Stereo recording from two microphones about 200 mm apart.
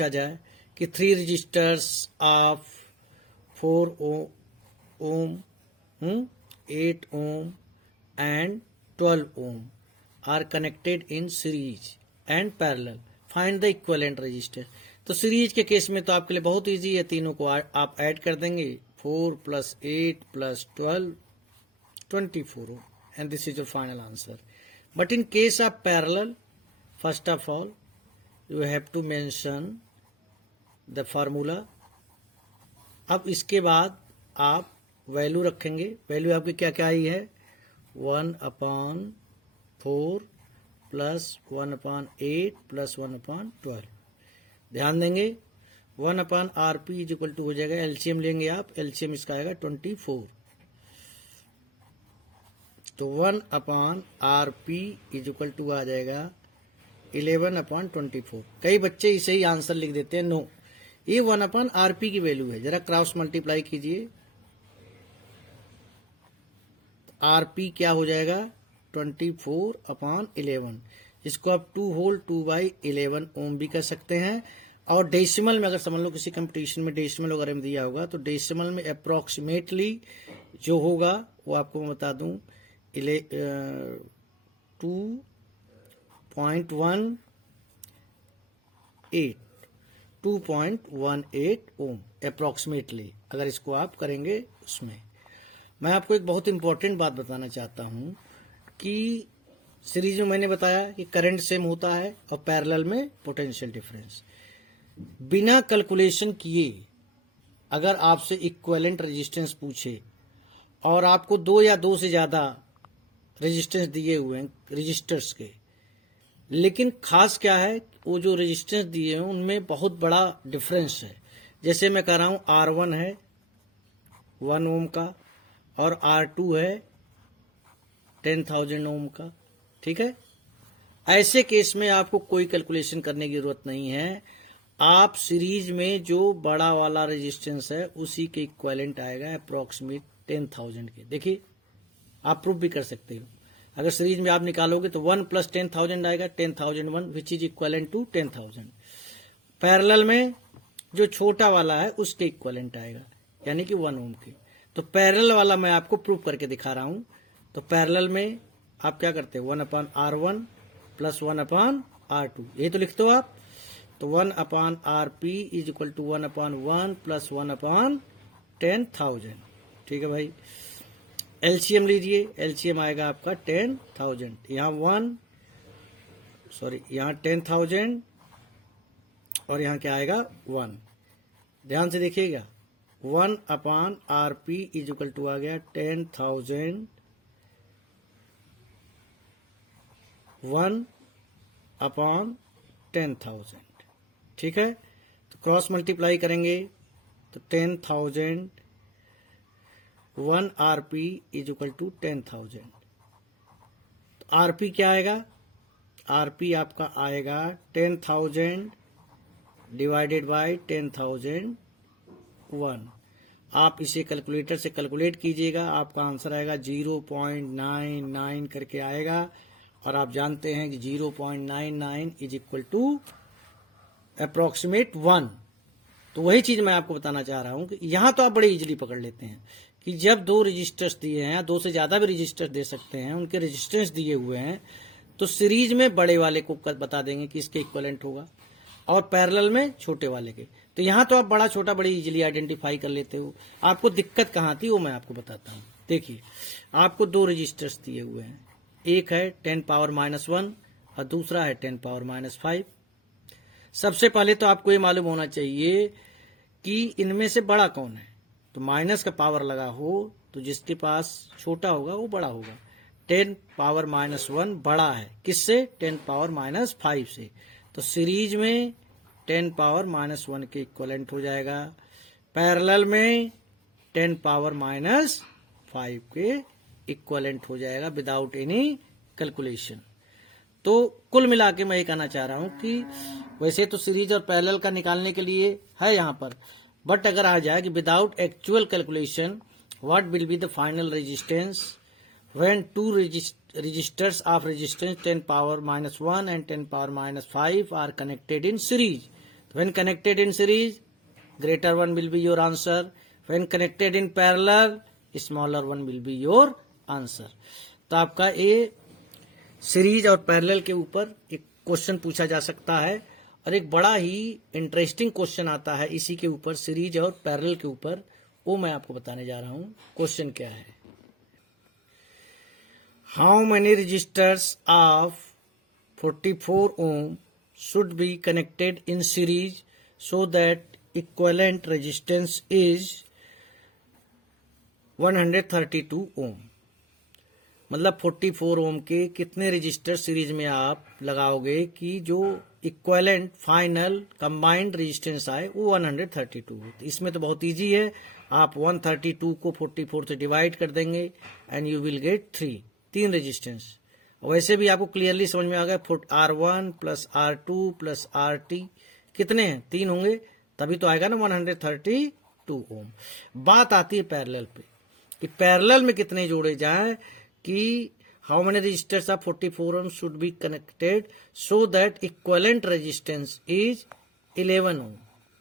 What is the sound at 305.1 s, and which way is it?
Speech, 30° right (ahead or behind).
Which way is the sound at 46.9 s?
40° right (ahead or behind).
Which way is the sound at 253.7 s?
30° right (ahead or behind).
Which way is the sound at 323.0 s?
35° right (ahead or behind).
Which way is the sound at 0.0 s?
35° right (ahead or behind).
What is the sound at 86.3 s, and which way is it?
Speech, 35° right (ahead or behind).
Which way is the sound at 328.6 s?
35° right (ahead or behind).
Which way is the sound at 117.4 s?
35° right (ahead or behind).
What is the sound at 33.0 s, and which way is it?
Speech, 35° right (ahead or behind).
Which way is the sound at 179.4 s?
35° right (ahead or behind).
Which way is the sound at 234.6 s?
30° right (ahead or behind).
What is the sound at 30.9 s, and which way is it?
Speech, 35° right (ahead or behind).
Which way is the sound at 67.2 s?
40° right (ahead or behind).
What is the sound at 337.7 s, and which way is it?
Speech, 35° right (ahead or behind).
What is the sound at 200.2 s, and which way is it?
Speech, 35° right (ahead or behind).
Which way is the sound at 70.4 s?
40° right (ahead or behind).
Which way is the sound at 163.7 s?
35° right (ahead or behind).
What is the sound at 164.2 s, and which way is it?
Speech, 35° right (ahead or behind).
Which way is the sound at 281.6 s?
30° right (ahead or behind).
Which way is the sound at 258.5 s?
30° right (ahead or behind).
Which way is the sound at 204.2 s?
35° right (ahead or behind).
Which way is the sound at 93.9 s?
35° right (ahead or behind).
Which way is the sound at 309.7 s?
75° right (ahead or behind).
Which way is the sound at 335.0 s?
40° right (ahead or behind).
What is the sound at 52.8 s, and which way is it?
A man's voice, 40° right (ahead or behind).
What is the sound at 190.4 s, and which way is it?
Speech, 35° right (ahead or behind).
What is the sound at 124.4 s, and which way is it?
Speech, 35° right (ahead or behind).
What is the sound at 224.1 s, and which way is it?
Speech, 30° right (ahead or behind).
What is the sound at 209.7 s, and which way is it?
Speech, 35° right (ahead or behind).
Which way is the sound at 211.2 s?
40° right (ahead or behind).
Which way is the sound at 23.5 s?
35° right (ahead or behind).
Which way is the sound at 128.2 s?
35° right (ahead or behind).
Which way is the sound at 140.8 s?
35° right (ahead or behind).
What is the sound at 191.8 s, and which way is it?
Speech, 35° right (ahead or behind).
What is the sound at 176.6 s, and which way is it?
Speech, 35° right (ahead or behind).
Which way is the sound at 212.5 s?
40° right (ahead or behind).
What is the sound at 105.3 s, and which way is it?
A man's voice, 35° right (ahead or behind).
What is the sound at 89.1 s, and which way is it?
Speech, 35° right (ahead or behind).